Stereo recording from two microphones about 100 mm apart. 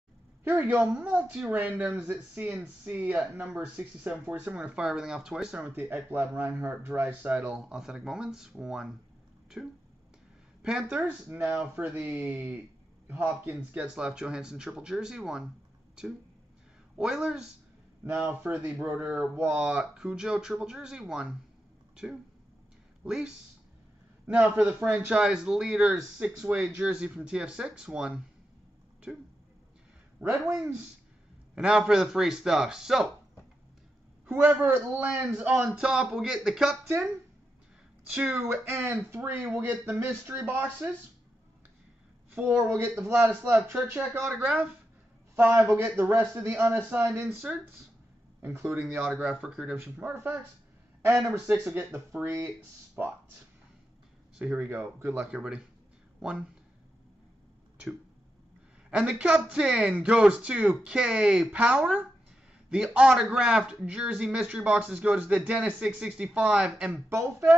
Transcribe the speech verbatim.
Here we go, multi-randoms at C N C at number sixty-seven forty-seven. We're going to fire everything off twice, starting with the Ekblad, Reinhardt, Draisaitl Authentic Moments. One, two. Panthers, now for the Hopkins, Getzlaf, Johansson triple jersey. One, two. Oilers, now for the Broder, Waugh, Cujo triple jersey. One, two. Leafs, now for the franchise leaders six-way jersey from T F six. One, two. Red Wings, and now for the free stuff. So, whoever lands on top will get the cup tin. Two and three will get the mystery boxes. Four will get the Vladislav Tretiak autograph. Five will get the rest of the unassigned inserts, including the autograph for Redemption from Artifacts. And number six will get the free spot. So here we go. Good luck, everybody. One, two. And the cup tin goes to K Power. The autographed jersey mystery boxes go to the Dennis six sixty-five and Bofed.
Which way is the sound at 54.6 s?
25° right (ahead or behind).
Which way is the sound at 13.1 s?
20° right (ahead or behind).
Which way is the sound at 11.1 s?
20° right (ahead or behind).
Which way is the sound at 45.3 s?
25° right (ahead or behind).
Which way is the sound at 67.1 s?
25° right (ahead or behind).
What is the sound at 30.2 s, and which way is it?
Speech, 25° right (ahead or behind).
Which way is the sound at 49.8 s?
20° right (ahead or behind).